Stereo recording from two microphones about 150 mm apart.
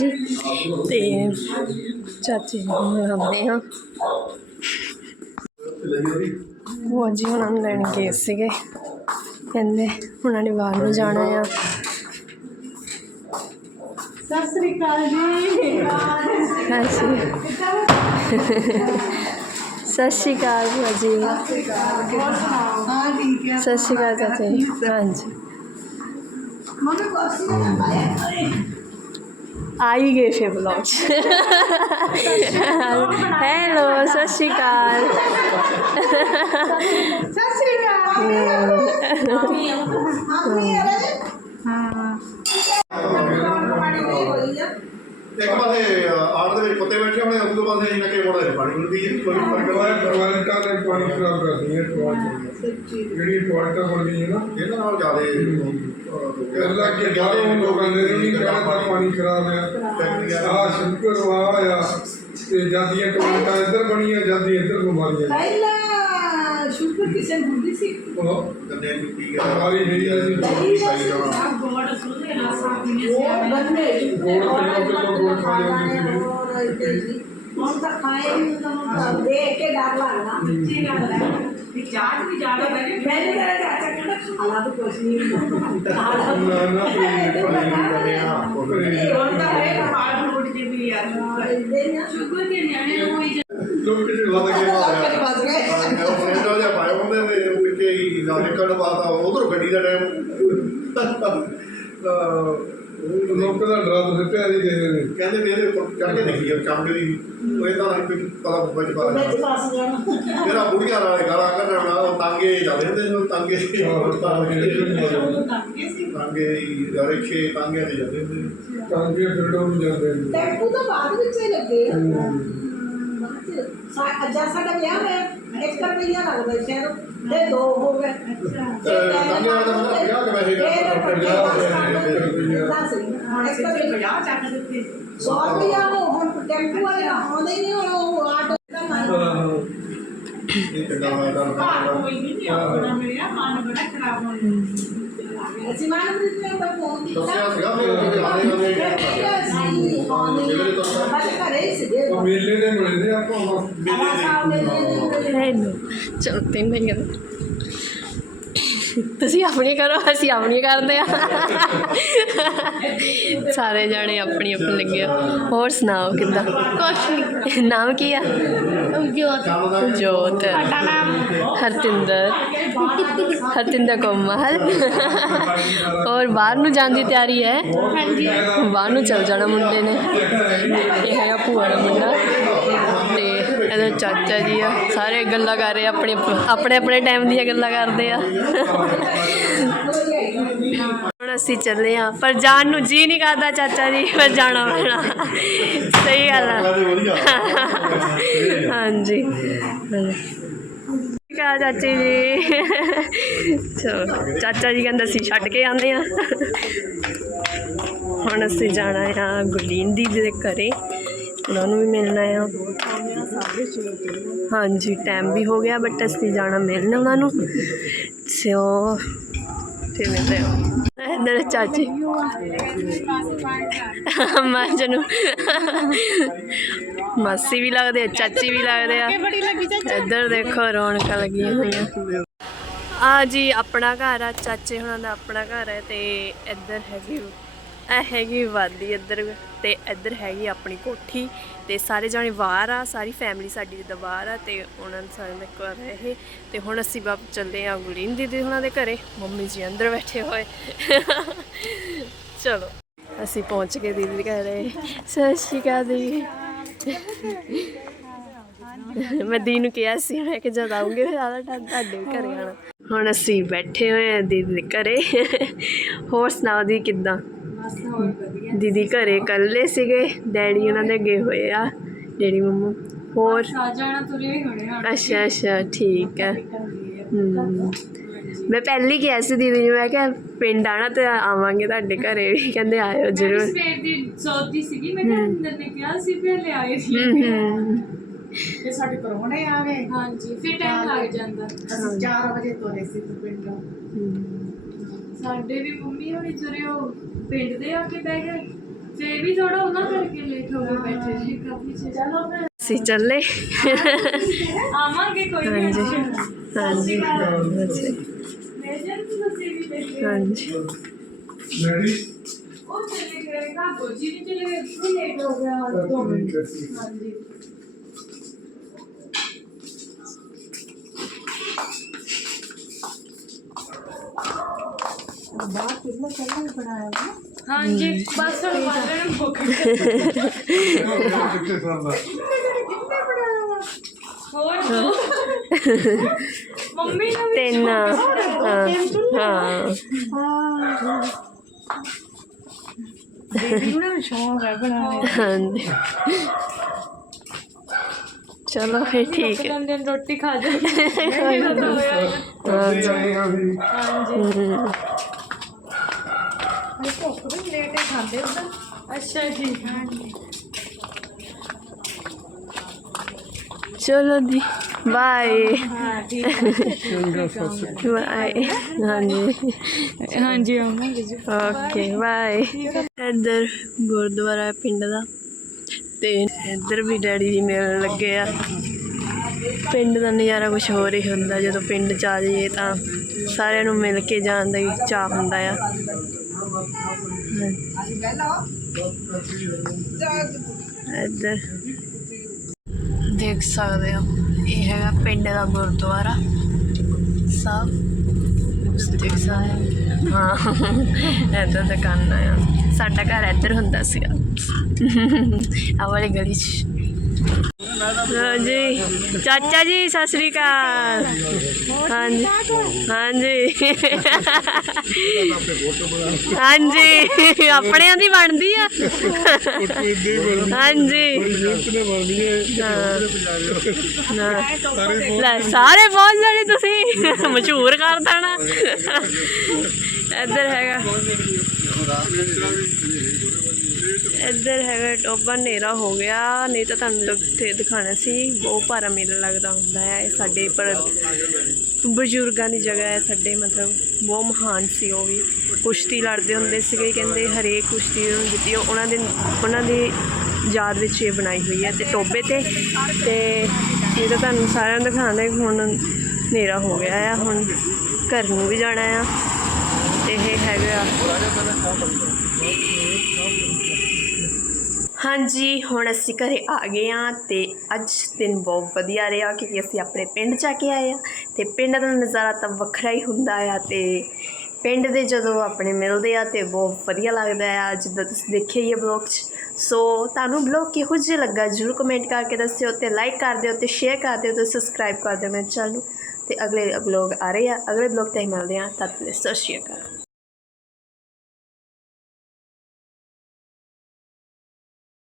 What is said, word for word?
ਤੇ ਚਾਚੀ ਜੀ ਨੂੰ ਮਿਲਾਉਂਦੇ ਹਾਂ। ਭੂਆ ਜੀ ਉਹਨਾਂ ਨੂੰ ਲੈਣ ਗਏ ਸੀਗੇ, ਕਹਿੰਦੇ ਉਹਨਾਂ ਨੇ ਬਾਹਰ ਨੂੰ ਜਾਣਾ ਆ। ਸਤਿ ਸ੍ਰੀ ਅਕਾਲ ਜੀ। ਸਤਿ ਸ਼੍ਰੀ ਅਕਾਲ ਭੂਆ ਜੀ। ਸਤਿ ਸ਼੍ਰੀ ਅਕਾਲ ਚਾਚਾ ਜੀ। ਹਾਂਜੀ ਆ ਹੀ ਗਏ ਫਿਰ ਬਲੌਗ 'ਚ। ਹੈਲੋ ਸਤਿ ਸ਼੍ਰੀ ਅਕਾਲ। ਸਤਿ ਸ਼੍ਰੀ ਅਕਾਲ। ਇੱਕ ਪਾਸੇ ਆੜ ਦੇ ਵਿੱਚ ਕੁੱਤੇ ਬੈਠੇ ਹੋਣੇ, ਉਸ ਤੋਂ ਪਾਸੇ ਇਹਨਾਂ ਕੇ ਮੋੜਾ ਦੇ ਪਾਣੀ ਹੁੰਦੀ ਹੈ। ਕੋਈ ਕਰਵਾਇਆ ਕਰਵਾਇਆ ਤਾਂ ਦੇ ਪਾਣੀ ਖਰਾਬ ਕਰਦੀ ਹੈ ਸੱਚੀ। ਜਿਹੜੀ ਟੋਇਲਟ ਬਣਦੀ ਹੈ ਨਾ ਇਹਦੇ ਨਾਲ ਜ਼ਿਆਦਾ ਇਹਦਾ ਕਿ ਜ਼ਿਆਦਾ ਹੁਣ ਲੋਕਾਂ ਦੇ ਨਹੀਂ ਕਹਿਣਾ ਤਾਂ ਪਾਣੀ ਖਰਾਬ ਹੈ। ਆਹ ਸ਼ੁਕਰ ਵਾਹ ਹੋਇਆ ਤੇ ਜਾਂਦੀਆਂ ਟੋਇਲਟਾਂ ਇੱਧਰ ਬਣੀਆਂ, ਜਾਂਦੀ ਇੱਧਰ ਬਿਮਾਰੀਆਂ। ਪਹਿਲਾਂ ਸ਼ੁਕਰ ਕਿਸੇ ਨੂੰ ਹੁੰਦੀ ਸੀ ਉਹ ਗੰਦੇ ਮਿੱਟੀ ਬਿਮਾਰੀ ਨਹੀਂ ਆ ਸੀ। ਗੋੜ ਸੁਣਦੇ ਨਾ ਸਾਫੀ ਨੇ ਬੰਦੇ ਗੋੜ ਖਾ ਜਾਂਦੇ ਸੀ। ਹੁਣ ਤਾਂ ਖਾਏ ਨਹੀਂ ਤਾਂ ਦੇਖ ਕੇ ਡਰ ਲੱਗਦਾ। ਸੱਚੀ ਗੱਲ ਹੈ ਕਿ ਚਾਟ ਵੀ ਜ਼ਿਆਦਾ ਬੈਠੇ ਮੈਨੂੰ ਤਾਂ ਚਾਚਾ ਕਹਿੰਦਾ ਖਾਲਾ ਤਾਂ ਕੁਛ ਨਹੀਂ ਖਾਲਾ ਨਾ ਨਾ ਹੁਣ ਤਾਂ ਹੈ ਪਾੜ ਰੋਡ ਤੇ ਵੀ ਯਾਰ ਸ਼ੁਕਰ ਕੇ ਨਿਆਣੇ ਹੋਈ ਲੋਕ ਕਿਤੇ ਲੱਗ ਗਏ ਵੱਜ ਗਏ ਉਹ ਫਰੈਂਡਾਂ ਜਿਹਾ ਪਾਏ ਹੁੰਦੇ ਨੇ ਉਹ ਕਿ ਹੀ ਨਾ ਨਿਕਲਣ ਬਾਤ ਉਧਰ ਗੱਡੀ ਦਾ ਟਾਈਮ ਲੋਕਾਂ ਦਾ ਡਰਾ ਤਾਂ ਸਿੱਟਿਆ ਨਹੀਂ ਦੇ ਨੇ ਕਹਿੰਦੇ ਮੇਰੇ ਉੱਪਰ ਚੜ੍ਹ ਕੇ ਦੇਖੀ ਯਾਰ ਚਮੜੇ ਦੀ ਉਹ ਇਹਦਾ ਨਹੀਂ ਕੋਈ ਪਤਾ ਵਿੱਚ ਪਾ ਮੇਰਾ ਬੁੜੀਆਂ ਵਾਲੇ ਗਾਲਾਂ ਕੱਢਣਾ ਉਹ ਤਾਂਗੇ ਜਾਂਦੇ ਹੁੰਦੇ ਨੇ ਤਾਂਗੇ ਤਾਂਗੇ ਰਿਕਸ਼ੇ ਤਾਂਗੇ ਤੇ ਜਾਂਦੇ ਹੁੰਦੇ ਤਾਂਗੇ ਫਿਰਡੋਂ ਨੂੰ ਜਾਂਦੇ ਨੇ ਟੈਂਪੂ ਤਾਂ ਬਾਅਦ ਵਿੱਚ ਹੀ ਲੱਗੇ ਅੱਜਾ ਸਾਡਾ ਵਿਆਹ ਹੋਇਆ ਇੱਕ ਰੁਪਈਆ ਲੱਗਦਾ ਸ਼ਹਿਰੋਂ ਤੇ ਦੋ ਹੋ ਗਏ। ਤਾਂਗੇ ਵਾਲਾ ਤਾਂ ਮਤਲਬ ਵਿਆਹ ਕੇ ਵੈਸੇ ਪੰਜਾਹ ਚੱਕ ਦਿੱਤੇ ਸੌ ਰੁਪਈਆ ਉਹ ਹੁਣ ਟੈਂਪੂ ਵਾਲੇ ਆਉਂਦੇ ਨਹੀਂ ਹੁਣ ਉਹ ਆਟੋ ਦਾ ਮਨ ਇਹ ਕਿੰਨਾ ਹੋਇਆ ਕੋਈ ਨਹੀਂ ਆਪਣਾ ਮੇਰਾ ਮਨ ਬੜਾ ਖਰਾਬ ਹੋ ਗਿਆ। ਅਸੀਂ ਮਾਨ ਨੇ ਤਾਂ ਫੋਨ ਕੀਤਾ ਸੀਗਾ ਮੇਰੇ ਆਲੇ ਆਲੇ ਮੇਲੇ ਦੇ ਮਿਲਦੇ ਆਪਾਂ ਚਲੋ ਤਿੰਨ ਮਹੀਨੇ ਤੁਸੀਂ ਆਪਣੀ ਕਰੋ ਅਸੀਂ ਆਪਣੀ ਕਰਦੇ ਆ ਸਾਰੇ ਜਾਣੇ ਆਪਣੀ ਆਪਣੀ ਲੱਗੇ। ਹੋਰ ਸੁਣਾਓ ਕਿੱਦਾਂ? ਕੁਛ ਨਹੀਂ। ਨਾਮ ਕੀ ਆ? ਜੋਤ। ਜੋਤ। ਹਰਤਿੰਦਰ। ਹਰਤਿੰਦਰ ਕੋਮਲ। ਔਰ ਬਾਹਰ ਨੂੰ ਜਾਣ ਦੀ ਤਿਆਰੀ ਹੈ? ਬਾਹਰ ਨੂੰ ਚੱਲ ਜਾਣਾ ਮੁੰਡੇ ਨੇ। ਇਹ ਹੈਗਾ ਭੂਆ ਦਾ ਮੁੰਡਾ ਤੇ ਇਹਦਾ ਚਾਚਾ ਜੀ ਆ। ਸਾਰੇ ਗੱਲਾਂ ਕਰ ਰਹੇ ਆਪਣੇ ਆਪਣੇ ਆਪਣੇ ਟਾਈਮ ਦੀਆਂ ਗੱਲਾਂ ਕਰਦੇ ਆ। ਹੁਣ ਅਸੀਂ ਚੱਲੇ ਹਾਂ ਪਰ ਜਾਣ ਨੂੰ ਜੀ ਨਹੀਂ ਕਰਦਾ ਚਾਚਾ ਜੀ, ਪਰ ਜਾਣਾ ਪੈਣਾ। ਸਹੀ ਗੱਲ ਆ। ਹਾਂਜੀ ਕਾ ਚਾਚੀ ਜੀ। ਚਲੋ ਚਾਚਾ ਜੀ ਕਹਿੰਦੇ ਅਸੀਂ ਛੱਡ ਕੇ ਆਉਂਦੇ ਹਾਂ। ਹੁਣ ਅਸੀਂ ਜਾਣਾ ਆ ਗੁਰਲੀਨ ਦੀ ਦੇ ਘਰੇ, ਉਹਨਾਂ ਨੂੰ ਵੀ ਮਿਲਣਾ ਆ। ਹਾਂਜੀ ਟਾਈਮ ਵੀ ਹੋ ਗਿਆ ਬਟ ਅਸੀਂ ਜਾਣਾ ਮਿਲਣਾ ਉਹਨਾਂ ਨੂੰ। ਸੋ ਫਿਰ ਮਿਲਦੇ ਹਾਂ। ਇੱਧਰ ਚਾਚੀ ਮਾਂ ਨੂੰ ਮਾਸੀ ਵੀ ਲੱਗਦੇ, ਚਾਚੀ ਵੀ ਲੱਗਦੇ ਆ। ਇੱਧਰ ਦੇਖੋ ਰੌਣਕਾਂ ਲੱਗੀਆਂ ਹੋਈਆਂ। ਆ ਜੀ ਆਪਣਾ ਘਰ ਆ, ਚਾਚੇ ਹੁਣਾਂ ਦਾ ਆਪਣਾ ਘਰ ਹੈ। ਤੇ ਇੱਧਰ ਹੈਗੀ ਇਹ ਹੈਗੀ ਵਾਦੀ ਇੱਧਰ, ਤੇ ਇੱਧਰ ਹੈਗੀ ਆਪਣੀ ਕੋਠੀ। ਤੇ ਸਾਰੇ ਜਾਣੇ ਬਾਹਰ ਆ, ਸਾਰੀ ਫੈਮਿਲੀ ਸਾਡੀ ਜਿੱਦਾਂ ਬਾਹਰ ਆ ਤੇ ਉਹਨਾਂ ਸਾਰਿਆਂ ਦਾ ਘਰ ਹੈ ਇਹ। ਤੇ ਹੁਣ ਅਸੀਂ ਬਾਪ ਚੱਲਦੇ ਹਾਂ ਗੁਰਲੀਨ ਦੀਦੀ ਉਹਨਾਂ ਦੇ ਘਰੇ। ਮੰਮੀ ਜੀ ਅੰਦਰ ਬੈਠੇ ਹੋਏ। ਚਲੋ ਅਸੀਂ ਪਹੁੰਚ ਗਏ ਦੀਦੀ ਦੇ ਘਰੇ। ਸਤਿ ਸ਼੍ਰੀ ਅਕਾਲ ਦੀਦੀ। ਮੈਂ ਦੀ ਨੂੰ ਕਿਹਾ ਸੀ ਮੈਂ ਕਿ ਜਦ ਆਉਂਗੇ ਫਿਰ ਜ਼ਿਆਦਾ ਟਾਈਮ ਤੁਹਾਡੇ ਵੀ ਘਰੇ ਆਉਣਾ। ਹੁਣ ਅਸੀਂ ਬੈਠੇ ਹੋਏ ਹਾਂ ਦੀਦੀ ਦੇ ਘਰੇ। ਹੋਰ ਸੁਣਾਓ ਦੀ ਕਿੱਦਾਂ? ਦੀਦੀ ਘਰੇ ਇਕੱਲੇ ਸੀਗੇ, ਡੈਡੀ ਉਹਨਾਂ ਦੇ ਗਏ ਹੋਏ ਆ, ਡੈਡੀ ਮੰਮਾ। ਹੋਰ ਅੱਛਾ ਅੱਛਾ ਠੀਕ ਹੈ। ਮੈਂ ਪਹਿਲੇ ਹੀ ਕਿਹਾ ਸੀ ਦੀਦੀ ਨੂੰ, ਮੈਂ ਕਿਹਾ ਪਿੰਡ ਆਉਣਾ ਤੇ ਆਵਾਂਗੇ ਤੁਹਾਡੇ ਘਰੇ ਵੀ, ਕਹਿੰਦੇ ਆਇਓ ਜ਼ਰੂਰ। ਤੇ ਸਾਡੇ ਪਰੌਣੇ ਆ ਗਏ। ਹਾਂਜੀ ਫਿਰ ਟਾਈਮ ਲੱਗ ਜਾਂਦਾ। ਅਸੀਂ ਚਾਰ ਵਜੇ ਤੁਰੇ ਸੀ ਪਿੰਡੋਂ। ਸਾਡੇ ਵੀ ਮੰਮੀ ਹੋਣੀ ਤੁਰੇ ਉਹ ਪਿੰਡ ਦੇ ਆ ਕੇ ਬਹਿ ਗਏ, ਫਿਰ ਵੀ ਥੋੜਾ ਉਹਨਾਂ ਕਰਕੇ ਲੇਟ ਹੋ ਗਏ ਬੈਠੇ ਸੀ ਕਾਫੀ। ਚਲੋ ਅਸੀਂ ਚੱਲੇ ਆਵਾਂਗੇ ਕੋਈ ਨਹੀਂ। ਹਾਂਜੀ ਹਾਂਜੀ ਹਾਂਜੀ ਉਹ ਚਲੇ ਗਏ ਕਾਬੋ ਜੀ ਵੀ ਚਲੇ ਗਏ, ਫਿਰ ਲੇਟ ਹੋ ਗਿਆ ਦੋ ਮਿੰਟ। ਹਾਂਜੀ ਬਾਹਰ ਕਿੰਨਾ ਚੱਲਣ ਬਣਾਇਆ ਹੈ। ਹਾਂਜੀ ਬਸ ਹੁਣ ਬਾਹਰ ਮੁੱਕ ਗਿਆ। ਹੋਰ ਮੰਮੀ ਨੇ ਤਿੰਨ ਹਾਂ ਹਾਂ ਬੇਬੀ ਨੂੰ ਸ਼ੌਕ ਹੈ ਬਣਾਉਣੇ। ਹਾਂਜੀ ਚਲੋ ਫਿਰ ਠੀਕ ਹੈ। ਦਿਨ ਰੋਟੀ ਖਾ ਜਾਏ। ਹਾਂਜੀ ਭੁੱਖ ਵੀ ਲੇਟ ਹੀ ਖਾਂਦੇ ਉੱਧਰ। ਅੱਛਾ ਠੀਕ ਹੈ। ਚਲੋ ਦੀ ਬਾਏ। ਬਾਏ। ਹਾਂਜੀ ਹਾਂਜੀ ਆਵਾਂਗੇ ਜੀ। Okay bye. ਇੱਧਰ ਗੁਰਦੁਆਰਾ ਪਿੰਡ ਦਾ ਤੇ ਇੱਧਰ ਵੀ ਡੈਡੀ ਜੀ ਮਿਲਣ ਲੱਗੇ ਆ। ਪਿੰਡ ਦਾ ਨਜ਼ਾਰਾ ਕੁਛ ਹੋਰ ਹੀ ਹੁੰਦਾ, ਜਦੋਂ ਪਿੰਡ 'ਚ ਆ ਜਾਈਏ ਤਾਂ ਸਾਰਿਆਂ ਨੂੰ ਮਿਲ ਕੇ ਜਾਣ ਦਾ ਹੀ ਚਾਅ ਹੁੰਦਾ ਆ। ਇੱਧਰ ਦੇਖ ਸਕਦੇ ਹੋ ਇਹ ਹੈਗਾ ਪਿੰਡ ਦਾ ਗੁਰਦੁਆਰਾ ਸਾਹਿਬ, ਦੇਖ ਸਕਦੇ ਹਾਂ। ਇੱਧਰ ਦੁਕਾਨਾਂ ਆ, ਸਾਡਾ ਘਰ ਇੱਧਰ ਹੁੰਦਾ ਸੀਗਾ ਆਹ ਵਾਲੀ ਗਲੀ 'ਚ। ਜੀ ਚਾਚਾ ਜੀ ਸਤਿ ਸ਼੍ਰੀ ਅਕਾਲ। ਹਾਂਜੀ ਹਾਂਜੀ ਹਾਂਜੀ ਆਪਣਿਆਂ ਦੀ ਬਣਦੀ ਆ। ਹਾਂਜੀ ਸਾਰੇ ਪਹੁੰਚ ਜਾਣੇ ਤੁਸੀਂ, ਮਸ਼ਹੂਰ ਕਰ ਦੇਣਾ। ਇੱਧਰ ਹੈਗਾ ਇੱਧਰ ਹੈਗਾ ਟੋਬਾ। ਹਨੇਰਾ ਹੋ ਗਿਆ, ਨਹੀਂ ਤਾਂ ਤੁਹਾਨੂੰ ਉੱਥੇ ਦਿਖਾਉਣਾ ਸੀ। ਬਹੁਤ ਭਾਰਾ ਮੇਲਾ ਲੱਗਦਾ ਹੁੰਦਾ ਹੈ। ਇਹ ਸਾਡੇ ਪਰ ਬਜ਼ੁਰਗਾਂ ਦੀ ਜਗ੍ਹਾ ਹੈ, ਸਾਡੇ ਮਤਲਬ ਬਹੁਤ ਮਹਾਨ ਸੀ। ਉਹ ਵੀ ਕੁਸ਼ਤੀ ਲੜਦੇ ਹੁੰਦੇ ਸੀਗੇ, ਕਹਿੰਦੇ ਹਰੇਕ ਕੁਸ਼ਤੀ ਉਹਨੂੰ ਜਿੱਤੀ ਉਹਨਾਂ ਦੇ ਉਹਨਾਂ ਦੀ ਯਾਦ ਵਿੱਚ ਇਹ ਬਣਾਈ ਹੋਈ ਹੈ। ਅਤੇ ਟੋਬੇ 'ਤੇ ਅਤੇ ਇਹ ਤਾਂ ਤੁਹਾਨੂੰ ਸਾਰਿਆਂ ਨੂੰ ਦਿਖਾਉਂਦਾ। ਹੁਣ ਹਨੇਰਾ ਹੋ ਗਿਆ ਆ, ਹੁਣ ਘਰ ਨੂੰ ਵੀ ਜਾਣਾ ਆ। ਅਤੇ ਇਹ ਹੈਗਾ ਹਾਂਜੀ ਹੁਣ ਅਸੀਂ ਘਰ ਆ ਗਏ ਹਾਂ। ਅਤੇ ਅੱਜ ਦਿਨ ਬਹੁਤ ਵਧੀਆ ਰਿਹਾ ਕਿਉਂਕਿ ਅਸੀਂ ਆਪਣੇ ਪਿੰਡ 'ਚ ਆ ਕੇ ਆਏ ਹਾਂ। ਅਤੇ ਪਿੰਡ ਦਾ ਨਜ਼ਾਰਾ ਤਾਂ ਵੱਖਰਾ ਹੀ ਹੁੰਦਾ ਆ। ਅਤੇ ਪਿੰਡ ਦੇ ਜਦੋਂ ਆਪਣੇ ਮਿਲਦੇ ਆ ਅਤੇ ਬਹੁਤ ਵਧੀਆ ਲੱਗਦਾ ਆ, ਜਿੱਦਾਂ ਤੁਸੀਂ ਦੇਖਿਆ ਹੀ ਹੈ ਬਲੌਗ 'ਚ। ਸੋ ਤੁਹਾਨੂੰ ਬਲੌਗ ਕਿਹੋ ਜਿਹਾ ਲੱਗਾ ਜ਼ਰੂਰ ਕਮੈਂਟ ਕਰਕੇ ਦੱਸਿਓ, ਅਤੇ ਲਾਈਕ ਕਰ ਦਿਓ, ਅਤੇ ਸ਼ੇਅਰ ਕਰ ਦਿਓ, ਅਤੇ ਸਬਸਕ੍ਰਾਈਬ ਕਰ ਦਿਓ ਮੇਰੇ ਚੈਨਲ ਨੂੰ। ਅਤੇ ਅਗਲੇ ਬਲੌਗ ਆ ਰਹੇ ਆ, ਅਗਲੇ ਬਲੌਗ 'ਤੇ ਹੀ ਮਿਲਦੇ ਹਾਂ। ਤਦ ਤੱਕ ਸਤਿ ਸ਼੍ਰੀ ਅਕਾਲ।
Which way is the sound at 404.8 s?
10° right (ahead or behind).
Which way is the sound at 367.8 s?
10° right (ahead or behind).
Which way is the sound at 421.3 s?
75° right (ahead or behind).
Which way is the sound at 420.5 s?
15° right (ahead or behind).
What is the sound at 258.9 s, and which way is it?
Speech, centre (ahead or behind).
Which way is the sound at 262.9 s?
Centre (ahead or behind).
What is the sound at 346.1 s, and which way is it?
Speech, 20° right (ahead or behind).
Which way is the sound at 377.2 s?
Centre (ahead or behind).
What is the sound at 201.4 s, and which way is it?
A woman's voice, 10° right (ahead or behind).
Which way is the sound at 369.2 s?
30° right (ahead or behind).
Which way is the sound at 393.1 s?
5° right (ahead or behind).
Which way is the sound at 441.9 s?
5° right (ahead or behind).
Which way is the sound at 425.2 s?
25° right (ahead or behind).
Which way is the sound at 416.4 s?
10° right (ahead or behind).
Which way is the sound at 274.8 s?
10° right (ahead or behind).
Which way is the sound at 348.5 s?
20° right (ahead or behind).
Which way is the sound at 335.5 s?
20° right (ahead or behind).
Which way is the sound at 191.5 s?
Centre (ahead or behind).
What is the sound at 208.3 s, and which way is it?
A woman's voice, 10° right (ahead or behind).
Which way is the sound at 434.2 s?
10° left (ahead or behind).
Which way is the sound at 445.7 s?
5° right (ahead or behind).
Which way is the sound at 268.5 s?
10° right (ahead or behind).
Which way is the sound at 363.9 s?
5° right (ahead or behind).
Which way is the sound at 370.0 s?
80° right.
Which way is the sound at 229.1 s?
55° right (ahead or behind).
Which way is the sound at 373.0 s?
5° left (ahead or behind).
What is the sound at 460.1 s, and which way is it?
Speech, 10° right (ahead or behind).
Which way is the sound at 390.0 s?
65° right (ahead or behind).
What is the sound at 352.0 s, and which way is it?
A woman's voice, 40° right (ahead or behind).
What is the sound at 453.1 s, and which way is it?
A woman's voice, 25° right (ahead or behind).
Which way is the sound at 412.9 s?
15° right (ahead or behind).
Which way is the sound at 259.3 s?
Centre (ahead or behind).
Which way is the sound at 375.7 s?
10° left (ahead or behind).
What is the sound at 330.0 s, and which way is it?
A woman's voice, 15° right (ahead or behind).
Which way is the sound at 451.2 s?
5° right (ahead or behind).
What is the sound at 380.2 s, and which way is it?
Speech, centre (ahead or behind).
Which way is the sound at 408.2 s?
10° right (ahead or behind).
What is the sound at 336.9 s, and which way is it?
A woman's voice, 5° right (ahead or behind).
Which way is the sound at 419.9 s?
70° right (ahead or behind).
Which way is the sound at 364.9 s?
20° right (ahead or behind).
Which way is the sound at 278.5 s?
15° right (ahead or behind).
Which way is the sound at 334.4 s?
45° left (ahead or behind).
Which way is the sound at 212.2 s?
10° right (ahead or behind).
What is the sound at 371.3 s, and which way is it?
Speech, 10° right (ahead or behind).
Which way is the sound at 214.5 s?
20° right (ahead or behind).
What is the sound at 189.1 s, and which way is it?
Chuckle, 20° right (ahead or behind).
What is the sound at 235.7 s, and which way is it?
Speech, 5° left (ahead or behind).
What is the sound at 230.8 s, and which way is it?
Speech, 5° left (ahead or behind).